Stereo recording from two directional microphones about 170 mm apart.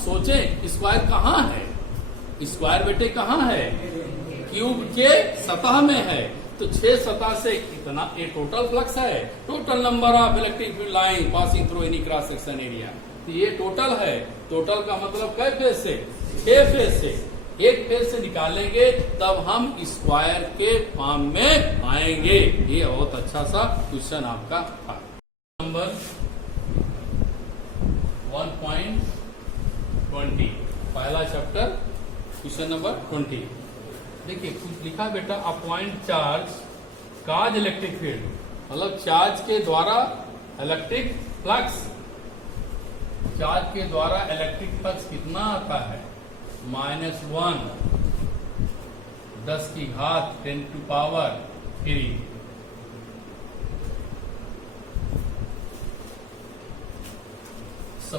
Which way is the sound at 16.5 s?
35° left (ahead or behind).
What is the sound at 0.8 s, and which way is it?
A woman's voice, 25° left (ahead or behind).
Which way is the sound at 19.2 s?
35° left (ahead or behind).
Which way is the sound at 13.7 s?
35° left (ahead or behind).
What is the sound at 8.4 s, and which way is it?
A man's voice, 35° left (ahead or behind).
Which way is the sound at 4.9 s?
25° left (ahead or behind).